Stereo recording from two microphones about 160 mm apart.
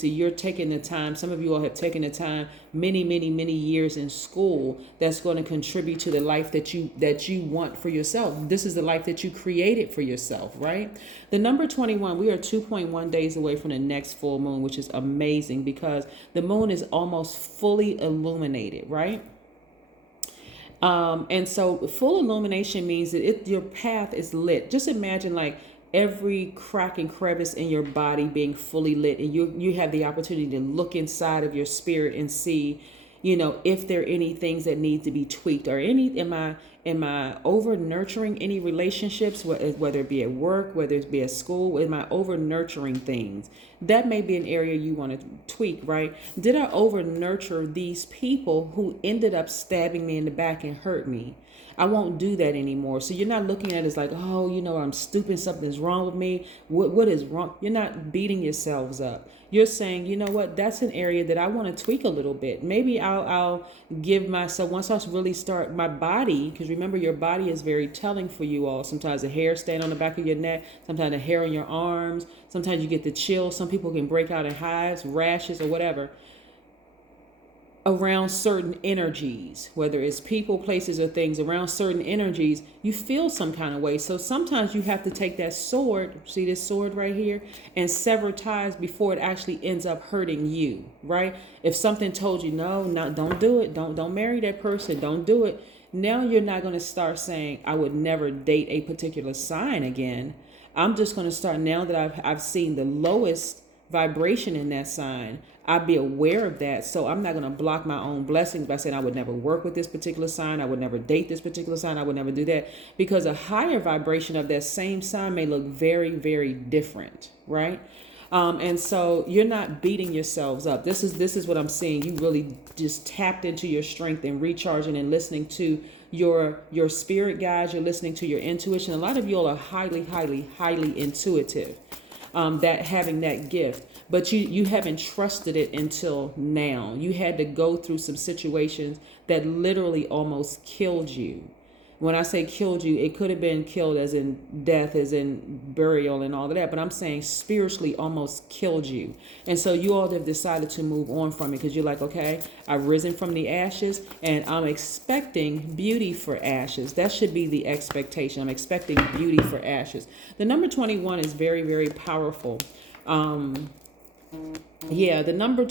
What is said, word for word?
So you're taking the time, some of you all have taken the time, many, many, many years in school that's going to contribute to the life that you that you want for yourself. This is the life that you created for yourself, right? The number twenty-one, we are two point one days away from the next full moon, which is amazing because the moon is almost fully illuminated, right? Um, and so full illumination means that it, your path is lit. Just imagine like every crack and crevice in your body being fully lit, and you you have the opportunity to look inside of your spirit and see, you know, if there are any things that need to be tweaked, or any am I am I over nurturing any relationships, whether it be at work, whether it be at school, am I over nurturing things? That may be an area you want to tweak, right? Did I over nurture these people who ended up stabbing me in the back and hurt me? I won't do that anymore. So you're not looking at it as like, oh, you know, I'm stupid, something's wrong with me. What What is wrong? You're not beating yourselves up. You're saying, you know what, that's an area that I want to tweak a little bit. Maybe I'll, I'll give myself, once I really start my body, because remember your body is very telling for you all. Sometimes the hair stand on the back of your neck, sometimes the hair on your arms, sometimes you get the chills. Some people can break out in hives, rashes, or whatever around certain energies, whether it's people, places, or things. Around certain energies, you feel some kind of way. So sometimes you have to take that sword, see this sword right here, and sever ties before it actually ends up hurting you, right? If something told you, no, not, don't do it, don't don't marry that person, don't do it. Now you're not going to start saying, I would never date a particular sign again. I'm just going to start, now that I've I've seen the lowest vibration in that sign, I'd be aware of that. So I'm not going to block my own blessings by saying I would never work with this particular sign. I would never date this particular sign. I would never do that, because a higher vibration of that same sign may look very, very different. Right. Um, and so you're not beating yourselves up. This is this is what I'm seeing. You really just tapped into your strength and recharging and listening to your your spirit guides. You're listening to your intuition. A lot of you all are highly, highly, highly intuitive. Um, that having that gift, but you, you haven't trusted it until now. You had to go through some situations that literally almost killed you. When I say killed you, it could have been killed as in death, as in burial and all of that. But I'm saying spiritually almost killed you. And so you all have decided to move on from it, because you're like, okay, I've risen from the ashes and I'm expecting beauty for ashes. That should be the expectation. I'm expecting beauty for ashes. The number twenty-one is very, very powerful. Um, yeah, the number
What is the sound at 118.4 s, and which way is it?
Speech, 40° right (ahead or behind).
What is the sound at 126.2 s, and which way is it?
Speech, 40° right (ahead or behind).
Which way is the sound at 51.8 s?
40° right (ahead or behind).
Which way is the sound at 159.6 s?
55° right (ahead or behind).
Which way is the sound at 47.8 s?
40° right (ahead or behind).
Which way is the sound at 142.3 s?
40° right (ahead or behind).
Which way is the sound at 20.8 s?
40° right (ahead or behind).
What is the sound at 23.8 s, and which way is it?
Speech, 40° right (ahead or behind).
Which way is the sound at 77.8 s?
40° right (ahead or behind).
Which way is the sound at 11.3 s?
40° right (ahead or behind).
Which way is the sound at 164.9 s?
45° right (ahead or behind).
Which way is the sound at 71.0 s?
45° right (ahead or behind).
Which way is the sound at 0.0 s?
40° right (ahead or behind).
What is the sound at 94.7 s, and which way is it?
Speech, 40° right (ahead or behind).